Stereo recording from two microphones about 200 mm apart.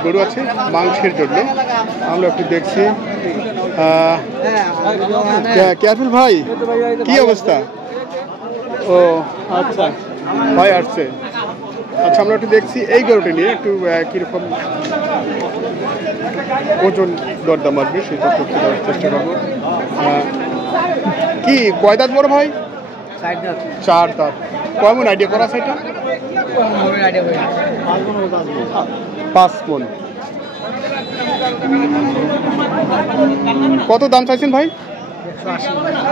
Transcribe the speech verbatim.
গরু আছে মাংসের জন্য। আমরা একটু দেখছি। কেয়ারফুল ভাই, কি অবস্থা? ও আচ্ছা, ভাই আসছে। আচ্ছা, আমরা একটু দেখছি এই গরুটা নিয়ে একটু কীরকম ওজন দরদাম আসবে সেটা তথ্য দেওয়ার চেষ্টা করবো। কি কয় দাঁত বড় ভাই? চার দাঁত। কেমন আইডিয়া করা আছে এটা? পাঁচ মন। কত দাম চাইছেন ভাই?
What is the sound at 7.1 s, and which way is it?
A man's voice, 35° right (ahead or behind).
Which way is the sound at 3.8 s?
10° right (ahead or behind).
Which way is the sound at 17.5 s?
Centre (ahead or behind).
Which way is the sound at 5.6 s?
20° right (ahead or behind).